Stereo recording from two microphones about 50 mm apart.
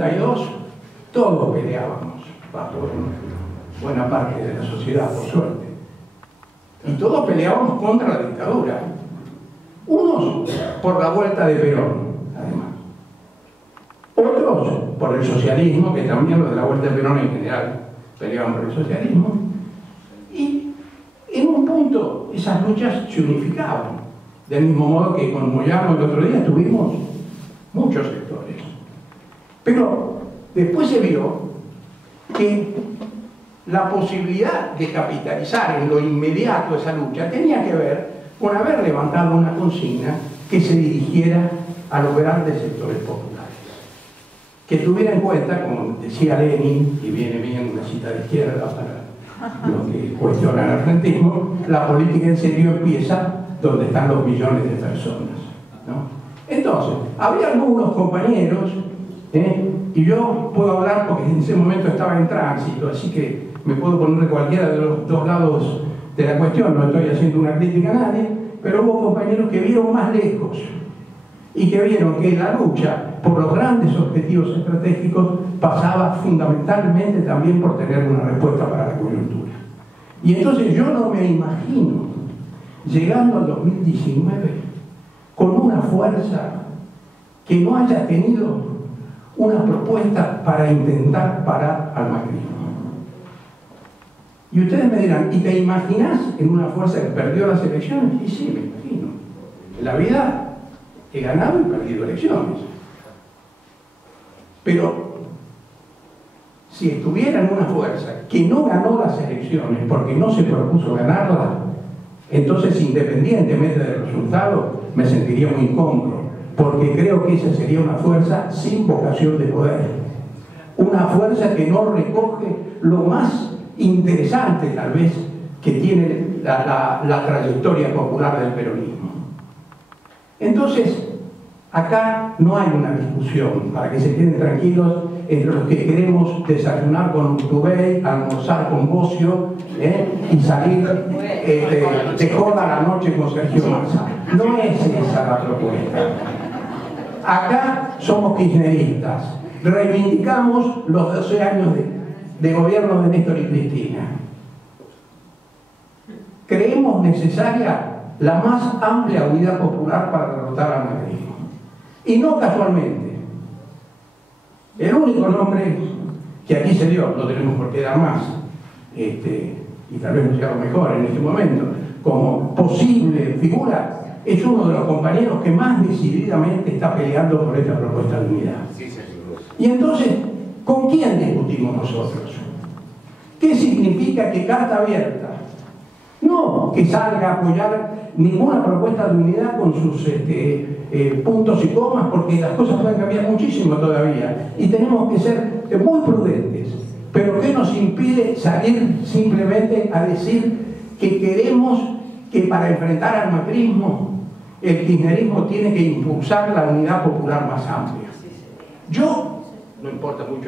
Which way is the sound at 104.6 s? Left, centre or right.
Centre.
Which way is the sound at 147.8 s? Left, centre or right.
Centre.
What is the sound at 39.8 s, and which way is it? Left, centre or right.
A man's voice, centre.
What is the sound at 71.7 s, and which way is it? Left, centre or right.
A man's voice, centre.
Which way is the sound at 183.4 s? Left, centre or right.
Centre.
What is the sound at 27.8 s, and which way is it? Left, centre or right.
A man's voice, centre.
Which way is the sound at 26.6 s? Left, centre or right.
Left.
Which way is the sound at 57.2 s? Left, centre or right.
Centre.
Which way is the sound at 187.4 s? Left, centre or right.
Centre.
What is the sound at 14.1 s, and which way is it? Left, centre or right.
A man's voice, centre.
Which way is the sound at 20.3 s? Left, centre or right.
Centre.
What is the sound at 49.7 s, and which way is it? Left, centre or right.
A man's voice, centre.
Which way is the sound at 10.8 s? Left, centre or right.
Centre.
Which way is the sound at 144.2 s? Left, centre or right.
Left.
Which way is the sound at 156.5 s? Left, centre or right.
Centre.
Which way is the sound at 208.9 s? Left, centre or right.
Centre.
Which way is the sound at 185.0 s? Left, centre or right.
Centre.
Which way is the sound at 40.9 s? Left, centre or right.
Centre.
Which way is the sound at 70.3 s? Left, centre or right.
Centre.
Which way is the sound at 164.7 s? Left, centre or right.
Centre.